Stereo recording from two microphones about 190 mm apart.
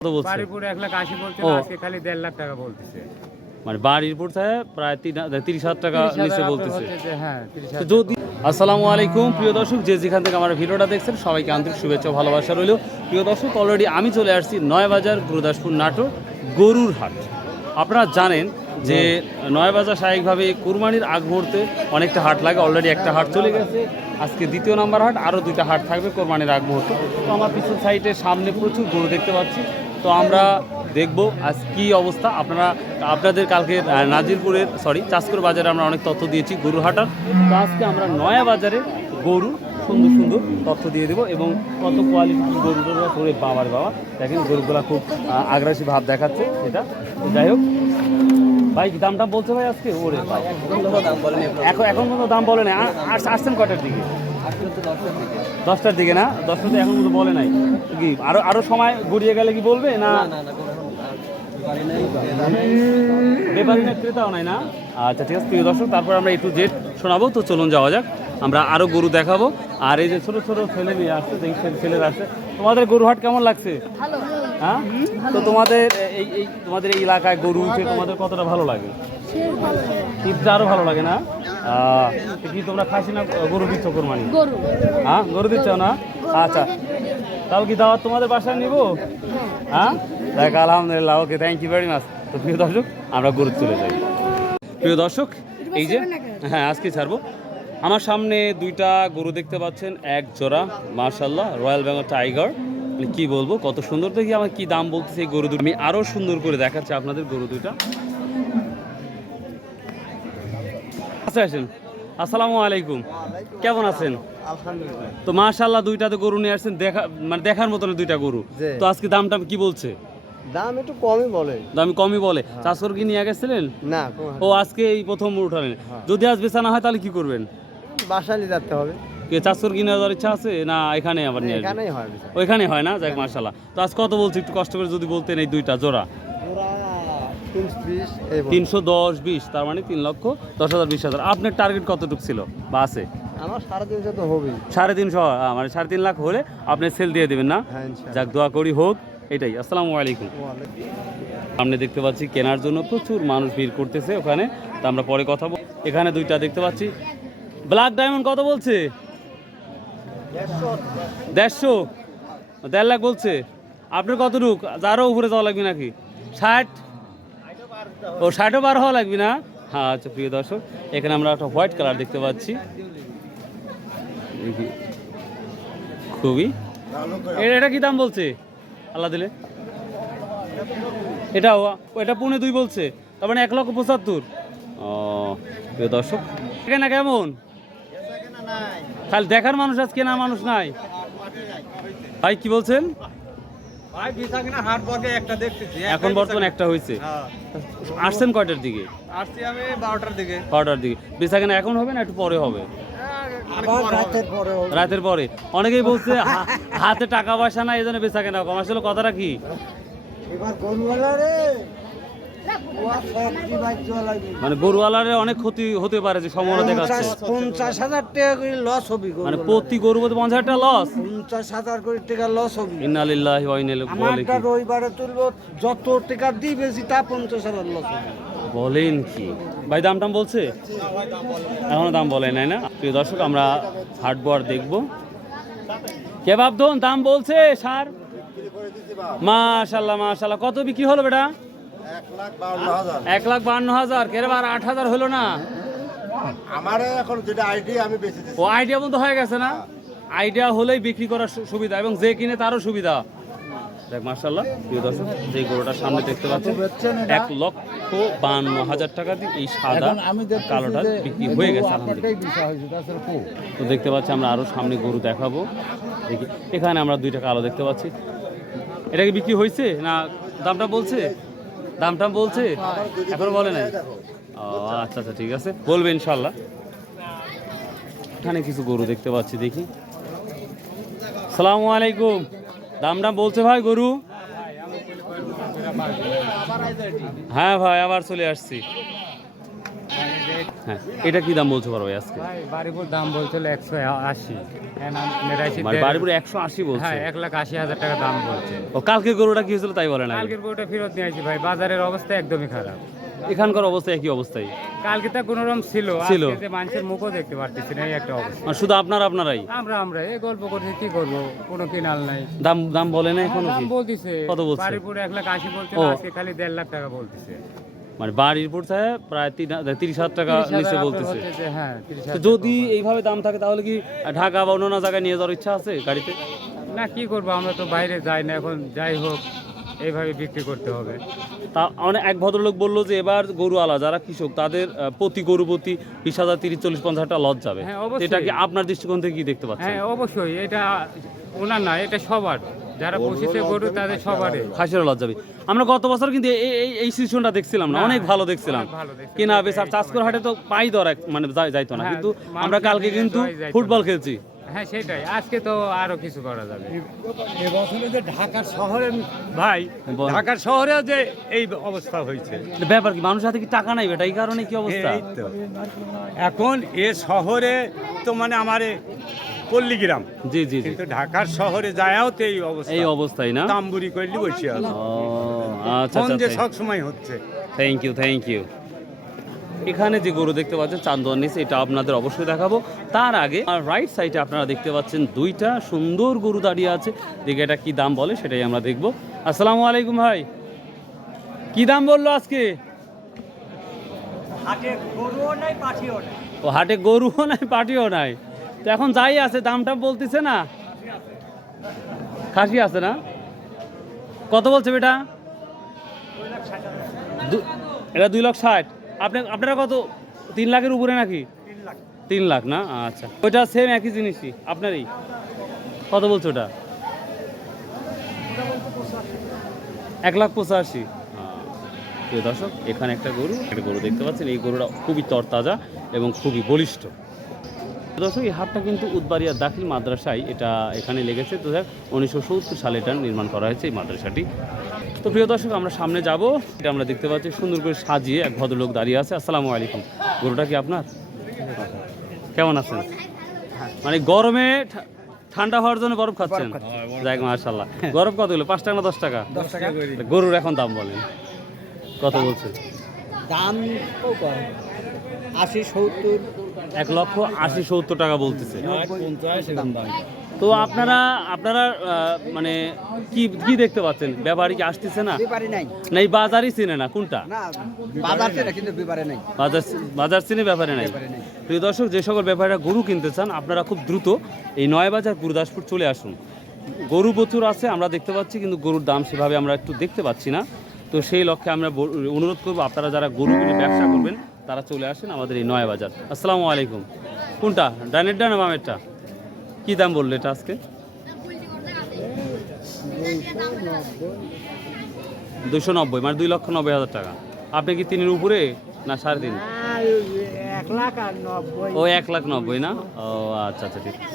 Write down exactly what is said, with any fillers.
বাড়ির পুরো এক লাখ আশি বলছিল, আজকে খালি দেড় লাখ টাকা বলতেছে। মানে বাড়ির পড়তে প্রায় তিরিশ হাজার টাকা নিচে বলতেছে। হ্যাঁ, যদি আসসালামু আলাইকুম প্রিয় দর্শক, যে যেখান থেকে আমার ভিডিওটা দেখছেন সবাইকে আন্তরিক শুভেচ্ছা ভালোবাসা রইল। প্রিয় দর্শক, অলরেডি আমি চলে আসছি নয়াবাজার গুরুদাসপুর নাটোর গরুর হাট। আপনারা জানেন যে নয়াবাজার স্বাভাবিকভাবে কুরবানির আগ মুহূর্তে অনেকটা হাট লাগে। অলরেডি একটা হাট চলে গেছে, আজকে দ্বিতীয় নম্বর হাট, আরও দুইটা হাট থাকবে কোরবানির আগ মুহূর্তে। তো আমার পিছন সাইডে সামনে প্রচুর গরু দেখতে পাচ্ছি। তো আমরা দেখব আজ কী অবস্থা। আপনারা আপনাদের কালকে নাজিরপুরের সরি চাষকর বাজারে আমরা অনেক তথ্য দিয়েছি গরু হাটার। তো আজকে আমরা নয়া বাজারে গরু সুন্দর সুন্দর তথ্য দিয়ে দেবো এবং কত কোয়ালিটি কী গরুগুলো করে বাবার বাবা দেখেন গরুগুলা খুব আগ্রাসী ভাব দেখাচ্ছে। এটা যাই হোক, ভাই কি দামটা বলছে ভাই আজকে? ওরে ভাই এখন এখন মতো দাম বলে নাই। আসছেন কটার দিকে? দশটার দিকে না? দশটাতে এখন মতো বলে নাই কি? আরো আরো সময় গড়িয়ে গেলে কি বলবে না? ব্যাপারী না, ক্রেতাও নাই না? আচ্ছা ঠিক আছে প্রিয় দর্শক, তারপর আমরা একটু জেট শোনাবো। তো চলুন যাওয়া যাক, আমরা আরও গরু দেখাবো। আর এই যে ছোটো ছোটো ছেলে মেয়ে আসছে, ছেলেরা আসছে। তোমাদের গরু হাট কেমন লাগছে? হ্যাঁ, তো তোমাদের এই এই তোমাদের এই এলাকায় গরু উঠে তোমাদের কতটা ভালো লাগে? ঈদটা আরও ভালো লাগে না? কি তোমরা খাসি না গরু দিচ্ছ কোরবানি? হ্যাঁ, গরু দিচ্ছ না? আচ্ছা, তাও কি দাওয়াত তোমাদের বাসায় নিব? হ্যাঁ, দেখ আলহামদুলিল্লাহ, ওকে, থ্যাংক ইউ ভেরি মাচ। তো প্রিয় দর্শক, আমরা গরু চলে যাই। প্রিয় দর্শক, এই যে হ্যাঁ আজকে ছাড়বো। আমার সামনে দুইটা গরু দেখতে পাচ্ছেন, এক জোড়া মাশাআল্লাহ রয়্যাল বেঙ্গল টাইগার। মানে কী বলবো, কত সুন্দর দেখি। আমার কী দাম বলতেছে এই গরু দুটো, আমি আরও সুন্দর করে দেখাচ্ছি আপনাদের গরু দুইটা। আচ্ছা আসেন, আসসালামু আলাইকুম, কেমন আছেন? আলহামদুলিল্লাহ। তো মাশাআল্লাহ দুইটাতে গরু নিয়ে আসছেন, দেখা মানে দেখার মতন দুইটা গরু। তো আজকে দামটা কি বলছে? দাম একটু কমই বলে। দাম কমই বলে। চাষ করে কি নিয়ে গেছিলেন? না, ও আজকে এই প্রথম উঠালেন। যদি আজ বেচা না হয় তাহলে কি করবেন? বাসায় নিয়ে যেতে হবে। চাষ করে কিনে যাওয়ার ইচ্ছা আছে না এখানে আবার নিয়ে? এখানেই হয়। ওইখানে হয় না? যাক মাশাআল্লাহ। তো আজ কত বলছি একটু কষ্ট করে যদি বলতেন এই দুইটা জোড়া? তিনশো দশ বিশ, তার মানে তিন লক্ষ দশ হাজার বিশ হাজার। আপনার টার্গেট কতটুকু ছিল বা আছে? আমার সাড়ে তিনশো তো হবে। সাড়ে তিনশো মানে সাড়ে তিন লাখ হলে আপনি সেল দিয়ে দেবেন না? যাক, দোয়া করি হোক এটাই। আসসালামু আলাইকুম। সামনে দেখতে পাচ্ছি কেনার জন্য প্রচুর মানুষ ভিড় করতেছে ওখানে, তা আমরা পরে কথা বল। এখানে দুইটা দেখতে পাচ্ছি। ব্ল্যাক ডায়মন্ড কত বলছে? দেড়শো, দেড় লাখ বলছে। আপনার কতটুক? আরও উপরে যাওয়া লাগবে নাকি? ষাট? ও ষাটও বার হওয়া লাগবে না? হ্যাঁ আচ্ছা প্রিয় দর্শক, এখানে আমরা একটা হোয়াইট কালার দেখতে পাচ্ছি, খুবই। এটা কি দাম বলছে আল্লাহ দিলে? এটাও এটা পৌনে দুই বলছে, তার মানে এক লক্ষ পঁচাত্তর। ও প্রিয় দর্শক, কেনা কেমন? খালি দেখার মানুষ, আজ কেনা মানুষ নাই। ভাই কি বলছেন? এখন বর্তমানে একটা হয়েছে। আসছেন কয়টার দিকে? আসছি আমি বারোটার দিকে। বারোটার দিকে বেচা কেনা এখন হবে না একটু পরে হবে? রাতের পরে। অনেকেই বলছে হাতে টাকা পয়সা না এই জন্য বেচা কেনা কম। আসলে কথাটা কি? মানে গরুওয়ালারে অনেক ক্ষতি হতে পারে, যে সম্ভাবনা দেখা যাচ্ছে। পঞ্চাশ হাজার টাকা করে লস হবে, মানে প্রতি গরু প্রতি পঞ্চাশ হাজার টাকা লস। পঞ্চাশ হাজার করে টাকা লস হবে। ইন্না লিল্লাহি ওয়া ইন্না ইলাইহি রাজিউন। আমরা রবিবারে তুলবো, যত টাকা দিই বেশি তা পঞ্চাশ হাজার লস হবে। বলেন কি ভাই? দাম টাম বলছে? এখনো দাম বলে নাই না? প্রিয় দর্শক, আমরা হাটবার দেখবো। কে ভাবধন দাম বলছে সার? মাশাআল্লাহ মাশাআল্লাহ। কত বিক্রি হলো বেটা? এক লাখ বান্ন হাজার। কেরবার আট হাজার হলো না? আমার এখন যেটা আইডিয়া আমি বেশি দিচ্ছি। ও আইডিয়া বন্ধ হয়ে গেছে না? আইডিয়া হলেই বিক্রি করার সুবিধা এবং যে কিনে তারও সুবিধা। দেখ মাশাআল্লাহ প্রিয় দর্শক, যে গরুটার সামনে দেখতে পাচ্ছেন এক লক্ষ বান্ন হাজার টাকা দিয়ে এই সাদা কালোটা বিক্রি হয়ে গেছে আলহামদুলিল্লাহ। তো দেখতে পাচ্ছি আমরা আরও সামনে গরু দেখাবো। দেখি এখানে আমরা দুইটা কালো দেখতে পাচ্ছি। এটা কি বিক্রি হয়েছে না দামটা বলছে? দামটা বলছে এখনো বলে নাই। ও আচ্ছা আচ্ছা ঠিক আছে, বলবে ইনশাল্লাহ। এখানে কিছু গরু দেখতে পাচ্ছি, দেখি। আসসালামু আলাইকুম, দামটা বলছে ভাই গরু? হ্যাঁ ভাই আবার চলে আসছি। হ্যাঁ এটা কি দাম বলছো ভাই আজকে? বাড়িপুর দাম বলছিল একশো আশি, বাড়িপুর একশো আশি বলছে। হ্যাঁ এক লাখ আশি হাজার টাকা দাম বলছে। ও কালকে গরুটা কি হয়েছিল তাই বলে না? কালকের গরুটা ফেরত নিয়ে আসি ভাই, বাজারের অবস্থা একদমই খারাপ। এখানকার অবস্থা একই অবস্থায়? কালকে তা কোনো রকম ছিল ছিল মানুষের মুখও দেখতে পারতেছি না, এই একটা অবস্থা। শুধু আপনারা আপনারাই? আমরা আমরা এই গল্প করছি, কি করবো, কোনো কিনাল নাই। দাম দাম বলে না এখনো? দাম বলতেছে। কত বলছে? বাড়িপুর এক লাখ আশি বলছে, আজকে খালি দেড় লাখ টাকা বলতেছে। মানে বাড়ির উপর থেকে প্রায় তিরিশ হাজার টাকা নিচে বলতেছে। হ্যাঁ যদি এইভাবে দাম থাকে তাহলে কি ঢাকা বা অন্য জায়গায় নিয়ে যাওয়ার ইচ্ছা আছে গাড়িতে? না কি করবো, আমরা তো বাইরে যাই না এখন। যাই হোক এইভাবে বিক্রি করতে হবে। তা অনেক এক ভদ্রলোক বললো যে এবার গরুওয়ালা যারা কৃষক তাদের প্রতি গরু প্রতি বিশ হাজার তিরিশ চল্লিশ পঞ্চাশ হাজার টাকা লস যাবে। এটা কি আপনার দৃষ্টিকোণ থেকে কি দেখতে পাচ্ছেন? হ্যাঁ অবশ্যই, এটা ওনার না, এটা সবার, যারা বসেছে গরু তাদের সবারই খাসিরও লস যাবে। আমরা গত বছর কিন্তু এই এই সিচুয়েশনটা দেখছিলাম না, অনেক ভালো দেখছিলাম। কেনা বেচার চাষকর হাটে তো পাই দর মানে যাইতো না, কিন্তু আমরা কালকে কিন্তু ফুটবল খেলছি। হ্যাঁ সেটাই, আজকে তো আরো কিছু করা যাবে। এবছরে যে ঢাকার শহরে ভাই, ঢাকার শহরেও যে এই অবস্থা হয়েছে, ব্যাপার কি মানুষের হাতে কি টাকা নাই বেটা, এই কারণে কি অবস্থা? এখন এ শহরে তো মানে আমার পল্লীগ্রাম, জি জি, কিন্তু ঢাকার শহরে যায়ও তো এই অবস্থা, এই অবস্থায় না তাম্বুরি করলি বসে আছে। আচ্ছা আচ্ছা, সব সময় হচ্ছে। Thank you thank you. এখানে যে গরু দেখতে পাচ্ছেন চান্দোয়ার নিচে, এটা আপনাদের অবশ্যই দেখাবো। তার আগে আর রাইট সাইডে আপনারা দেখতে পাচ্ছেন দুইটা সুন্দর গরু দাঁড়িয়ে আছে। দেখে এটা কি দাম বলে সেটাই আমরা দেখবো। আসসালামু আলাইকুম ভাই, কি দাম বললো আজকে? হাটে গরুও নাই পাটিও নাই। ও হাটে গরুও নাই পাটিও নাই, তো এখন যাই আছে দামটা বলতেছে না? খাসি আছে না? কত বলছে বেটা? এটা দুই লাখ ষাট। আপনি আপনারা কত? তিন লাখের উপরে নাকি? তিন লাখ না? আচ্ছা, ওইটা সেম একই জিনিসই আপনারই। কত বলছো ওটা? এক লাখ পঁচাশি। প্রিয় দর্শক, এখানে একটা গরু একটা গরু দেখতে পাচ্ছেন, এই গরুটা খুবই তরতাজা এবং খুবই বলিষ্ঠ। দর্শক, এই হাটটা কিন্তু উদবাড়িয়া দাখিল মাদ্রাসায় এটা এখানে লেগেছে। তো দেখ উনিশশো সত্তর সালে এটা নির্মাণ করা হয়েছে এই মাদ্রাসাটি। তো প্রিয় দর্শক, আমরা সামনে যাব। এটা আমরা দেখতে পাচ্ছি সুন্দর করে সাজিয়ে এক ভদ্রলোক দাঁড়িয়ে আছে। আসসালামু আলাইকুম, গরুটা কি আপনার? কেমন আছেন? মানে গরমে ঠান্ডা হওয়ার জন্য বরফ খাচ্ছেন? যাক মাশাআল্লাহ। গরম কত হলো? পাঁচ টাকা না দশ টাকা? গরুর এখন দাম বলেন কত বলছে? দাম আশি সত্তর, এক লক্ষ আশি সত্তর টাকা বলতেছে। তো আপনারা আপনারা মানে কি কি দেখতে পাচ্ছেন? ব্যাপারী কি আসতেছে না? না এই বাজারই চিনে না কোনটা? বাজার চিনে ব্যাপারে নাই। প্রিয় দর্শক, যে সকল ব্যাপারীরা গরু কিনতে চান আপনারা খুব দ্রুত এই নয় বাজার গুরুদাসপুর চলে আসুন। গরু প্রচুর আছে আমরা দেখতে পাচ্ছি, কিন্তু গরুর দাম সেভাবে আমরা একটু দেখতে পাচ্ছি না। তো সেই লক্ষ্যে আমরা অনুরোধ করবো আপনারা যারা গরু কিনে ব্যবসা করবেন তারা চলে আসেন আমাদের এই নয় বাজার। আসসালামু আলাইকুম, কোনটা ডানেরটা না বামেরটা? কি দাম বললো এটা আজকে? দুশো নব্বই, মানে দুই লক্ষ নব্বই হাজার টাকা। আপনি কি তিনের উপরে না সাড়ে তিন? ও এক লাখ নব্বই না? ও আচ্ছা আচ্ছা ঠিক।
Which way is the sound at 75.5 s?
10° left (ahead or behind).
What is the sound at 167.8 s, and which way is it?
Speech, centre (ahead or behind).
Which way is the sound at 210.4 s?
25° right (ahead or behind).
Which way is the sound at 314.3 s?
5° right (ahead or behind).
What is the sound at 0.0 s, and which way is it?
A man's voice, 5° right (ahead or behind).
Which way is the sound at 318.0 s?
5° right (ahead or behind).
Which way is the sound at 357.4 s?
40° right (ahead or behind).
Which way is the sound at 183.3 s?
5° right (ahead or behind).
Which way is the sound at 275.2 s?
5° right (ahead or behind).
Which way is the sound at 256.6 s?
15° left (ahead or behind).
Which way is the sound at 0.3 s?
10° left (ahead or behind).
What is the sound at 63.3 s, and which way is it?
Speech, 60° right (ahead or behind).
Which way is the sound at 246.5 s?
Centre (ahead or behind).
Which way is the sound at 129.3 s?
Centre (ahead or behind).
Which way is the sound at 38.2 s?
Centre (ahead or behind).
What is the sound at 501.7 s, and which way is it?
Speech, centre (ahead or behind).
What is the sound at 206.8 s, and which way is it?
Speech, centre (ahead or behind).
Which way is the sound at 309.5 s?
15° left (ahead or behind).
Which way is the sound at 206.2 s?
15° right (ahead or behind).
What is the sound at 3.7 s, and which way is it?
A man's voice, 5° right (ahead or behind).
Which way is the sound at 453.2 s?
30° right (ahead or behind).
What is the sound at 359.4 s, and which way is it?
A man's voice, 5° right (ahead or behind).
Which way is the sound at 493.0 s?
60° right (ahead or behind).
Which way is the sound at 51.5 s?
15° left (ahead or behind).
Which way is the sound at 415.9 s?
5° left (ahead or behind).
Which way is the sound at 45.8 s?
15° left (ahead or behind).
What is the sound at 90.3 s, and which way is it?
Speech, 15° left (ahead or behind).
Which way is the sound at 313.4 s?
20° left (ahead or behind).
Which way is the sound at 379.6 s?
Centre (ahead or behind).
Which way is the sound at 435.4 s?
5° right (ahead or behind).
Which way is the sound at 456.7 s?
10° right (ahead or behind).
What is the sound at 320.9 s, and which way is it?
Speech, 15° left (ahead or behind).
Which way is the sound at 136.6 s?
45° right (ahead or behind).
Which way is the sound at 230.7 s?
30° right (ahead or behind).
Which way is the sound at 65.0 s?
10° left (ahead or behind).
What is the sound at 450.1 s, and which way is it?
Speech, 5° right (ahead or behind).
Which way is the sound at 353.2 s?
10° left (ahead or behind).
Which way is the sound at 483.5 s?
5° right (ahead or behind).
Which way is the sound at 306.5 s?
15° left (ahead or behind).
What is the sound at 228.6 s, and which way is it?
Speech, 5° right (ahead or behind).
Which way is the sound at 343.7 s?
Centre (ahead or behind).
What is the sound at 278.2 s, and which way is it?
A man's voice, centre (ahead or behind).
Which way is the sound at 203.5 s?
30° right (ahead or behind).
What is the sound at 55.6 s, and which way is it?
Speech, 15° left (ahead or behind).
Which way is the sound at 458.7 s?
40° right (ahead or behind).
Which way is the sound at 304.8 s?
10° left (ahead or behind).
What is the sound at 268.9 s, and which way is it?
A man's voice, 5° right (ahead or behind).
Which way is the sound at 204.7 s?
5° right (ahead or behind).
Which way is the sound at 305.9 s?
5° right (ahead or behind).